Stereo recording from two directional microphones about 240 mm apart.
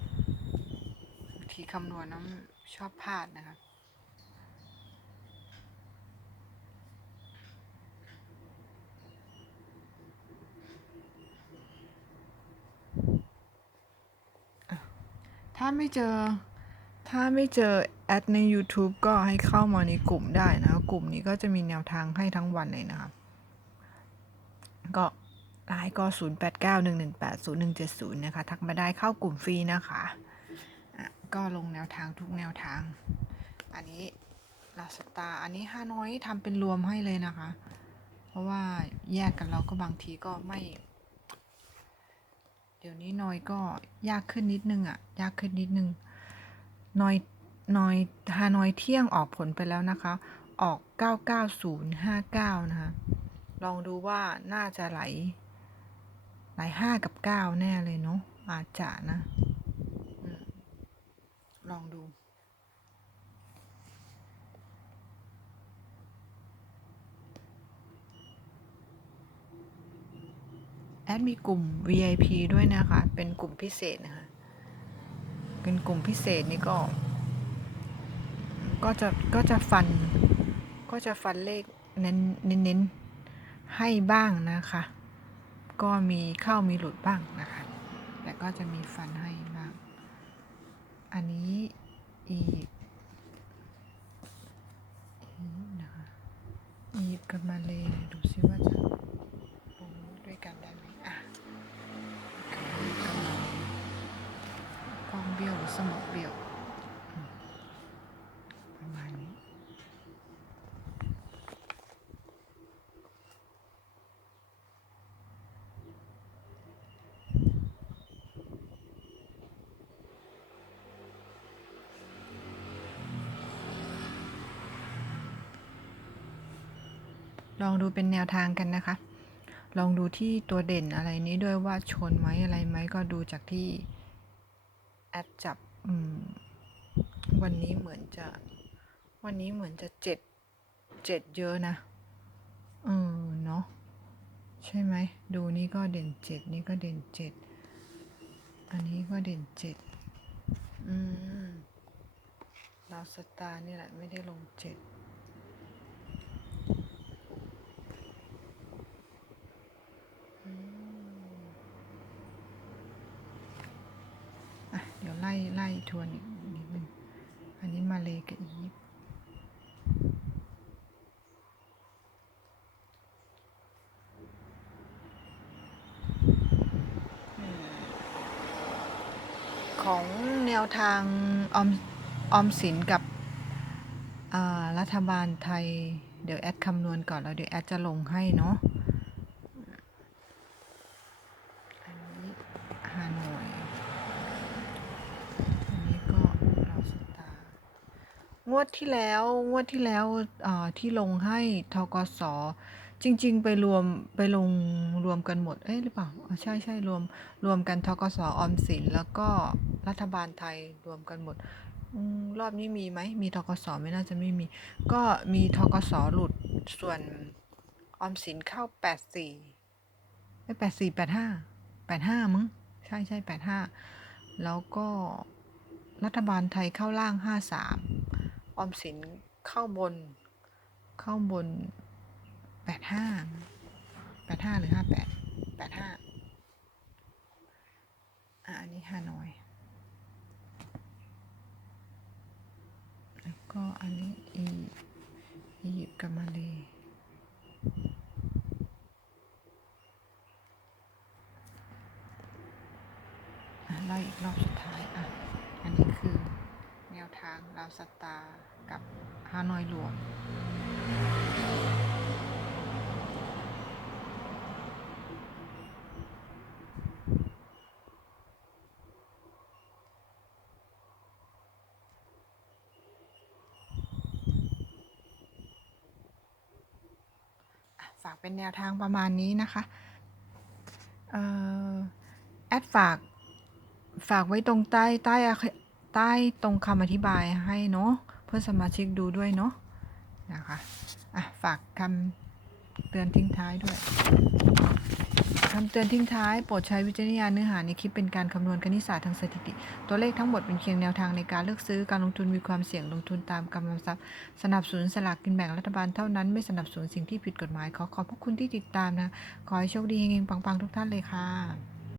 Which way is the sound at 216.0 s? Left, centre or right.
Centre.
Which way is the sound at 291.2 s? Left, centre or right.
Centre.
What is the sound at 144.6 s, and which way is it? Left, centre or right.
A woman's voice, centre.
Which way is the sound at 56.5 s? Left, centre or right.
Centre.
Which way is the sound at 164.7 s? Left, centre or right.
Centre.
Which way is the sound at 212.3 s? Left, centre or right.
Centre.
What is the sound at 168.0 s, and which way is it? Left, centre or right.
Whispering, centre.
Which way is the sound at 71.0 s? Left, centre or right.
Centre.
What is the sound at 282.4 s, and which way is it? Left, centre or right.
A woman's voice, centre.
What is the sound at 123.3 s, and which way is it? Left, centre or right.
Vehicle, left.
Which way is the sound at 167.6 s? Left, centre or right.
Centre.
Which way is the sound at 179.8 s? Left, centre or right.
Centre.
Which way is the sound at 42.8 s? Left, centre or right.
Centre.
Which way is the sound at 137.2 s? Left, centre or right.
Centre.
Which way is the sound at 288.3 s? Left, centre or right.
Centre.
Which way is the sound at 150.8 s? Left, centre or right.
Centre.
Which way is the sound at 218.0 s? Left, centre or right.
Centre.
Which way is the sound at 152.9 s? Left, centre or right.
Centre.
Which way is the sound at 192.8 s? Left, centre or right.
Centre.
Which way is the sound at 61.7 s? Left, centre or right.
Centre.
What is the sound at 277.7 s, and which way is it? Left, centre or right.
A woman's voice, centre.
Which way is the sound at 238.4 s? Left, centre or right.
Centre.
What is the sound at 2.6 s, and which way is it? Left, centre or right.
Speech, centre.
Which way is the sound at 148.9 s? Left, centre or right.
Centre.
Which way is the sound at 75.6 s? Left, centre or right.
Centre.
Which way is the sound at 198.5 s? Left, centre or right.
Centre.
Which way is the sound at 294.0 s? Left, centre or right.
Left.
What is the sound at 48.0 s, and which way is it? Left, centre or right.
Speech, centre.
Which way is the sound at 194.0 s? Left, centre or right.
Centre.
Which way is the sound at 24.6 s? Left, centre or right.
Centre.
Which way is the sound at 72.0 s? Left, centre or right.
Centre.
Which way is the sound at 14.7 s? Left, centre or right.
Centre.